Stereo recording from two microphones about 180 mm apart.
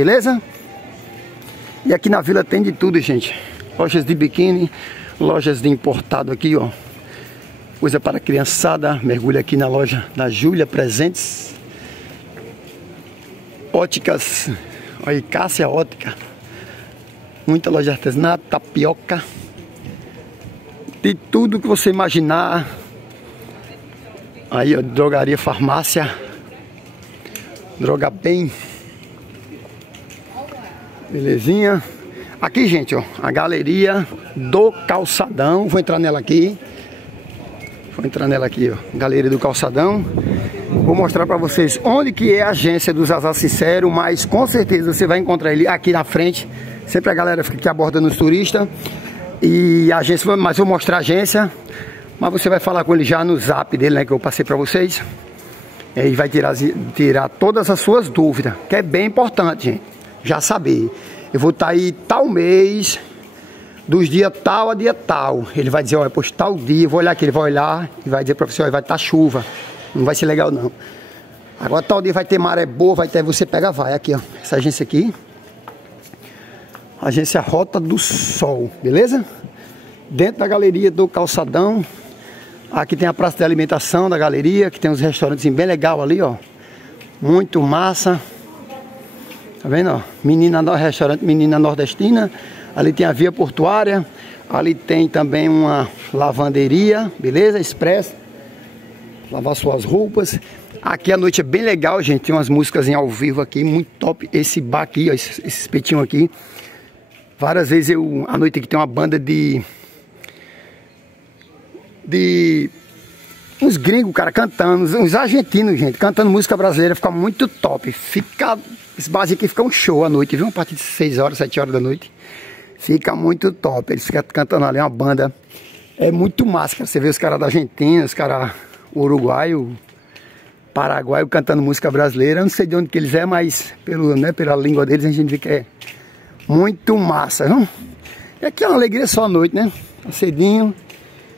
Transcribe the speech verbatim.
Beleza? E aqui na vila tem de tudo, gente. Lojas de biquíni, lojas de importado aqui, ó. Coisa para criançada. Mergulha aqui na loja da Júlia Presentes. Óticas. Olha aí, Cássia Ótica. Muita loja de artesanato, tapioca. De tudo que você imaginar. Aí, ó, drogaria, farmácia. Droga bem. Belezinha. Aqui, gente, ó, a galeria do Calçadão. Vou entrar nela aqui. Vou entrar nela aqui, ó. Galeria do Calçadão. Vou mostrar pra vocês onde que é a agência do Zazá Sincero, mas com certeza você vai encontrar ele aqui na frente. Sempre a galera fica aqui abordando os turistas. E a agência, mas vou mostrar a agência. Mas você vai falar com ele já no zap dele, né, que eu passei pra vocês. E aí vai tirar, tirar todas as suas dúvidas, que é bem importante, gente, já saber. Eu vou estar aí tal mês, dos dias tal a dia tal. Ele vai dizer, olha, pois tal dia, eu vou olhar aqui, ele vai olhar e vai dizer para você, olha, vai estar chuva. Não vai ser legal não. Agora tal dia vai ter maré boa, vai ter, você pega, vai. Aqui, ó, essa agência aqui. Agência Rota do Sol, beleza? Dentro da galeria do Calçadão. Aqui tem a praça de alimentação da galeria, que tem uns restaurantes bem legal ali, ó. Muito massa. Tá vendo, ó? Menina, restaurante Menina Nordestina. Ali tem a via portuária. Ali tem também uma lavanderia, beleza? Expresso. Lavar suas roupas. Aqui a noite é bem legal, gente. Tem umas músicas em ao vivo aqui, muito top. Esse bar aqui, ó, esse, esse espetinho aqui. Várias vezes eu, à noite aqui tem uma banda de... De... Uns gringos, cara, cantando. Uns argentinos, gente, cantando música brasileira. Fica muito top. Fica... Esse barzinho aqui fica um show à noite, viu? A partir de seis horas, sete horas da noite. Fica muito top. Eles ficam cantando ali, uma banda. É muito massa, cara. Você vê os caras da Argentina, os caras uruguaio, paraguaio cantando música brasileira. Eu não sei de onde que eles é, mas pelo, né, pela língua deles a gente vê que é muito massa, viu? E aqui é uma alegria só à noite, né? Tá cedinho.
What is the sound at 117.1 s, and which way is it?
Speech, 5° left (ahead or behind).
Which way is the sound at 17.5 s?
15° right (ahead or behind).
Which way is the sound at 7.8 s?
10° right (ahead or behind).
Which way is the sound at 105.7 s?
10° left (ahead or behind).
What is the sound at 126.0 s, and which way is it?
Speech, 35° left (ahead or behind).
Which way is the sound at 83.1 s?
5° left (ahead or behind).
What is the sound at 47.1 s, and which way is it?
A man's voice, 15° left (ahead or behind).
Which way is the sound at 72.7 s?
25° right (ahead or behind).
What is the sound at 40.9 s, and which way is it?
Speech, 15° left (ahead or behind).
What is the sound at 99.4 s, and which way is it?
Speech, 30° left (ahead or behind).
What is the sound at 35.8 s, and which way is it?
Speech, 55° right (ahead or behind).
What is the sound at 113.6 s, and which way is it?
Speech, 25° left (ahead or behind).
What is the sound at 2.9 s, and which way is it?
A man's voice, centre (ahead or behind).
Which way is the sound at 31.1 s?
30° left (ahead or behind).